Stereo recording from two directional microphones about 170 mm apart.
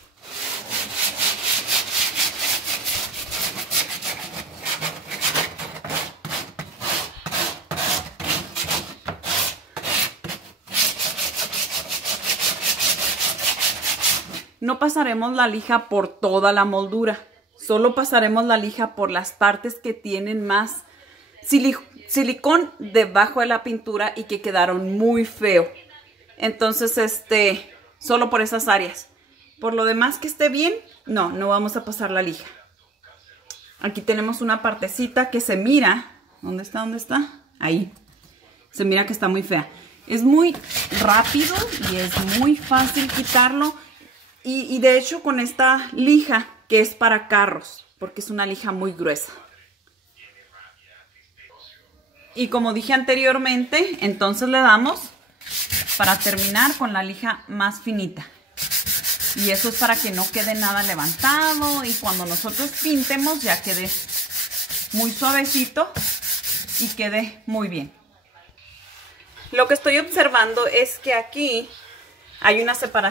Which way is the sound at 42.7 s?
40° right (ahead or behind).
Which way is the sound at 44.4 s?
15° right (ahead or behind).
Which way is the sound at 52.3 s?
Centre (ahead or behind).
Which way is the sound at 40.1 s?
25° right (ahead or behind).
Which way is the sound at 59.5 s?
Centre (ahead or behind).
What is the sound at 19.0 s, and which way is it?
A woman's voice, 5° right (ahead or behind).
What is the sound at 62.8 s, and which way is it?
Rub, centre (ahead or behind).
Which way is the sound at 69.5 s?
10° right (ahead or behind).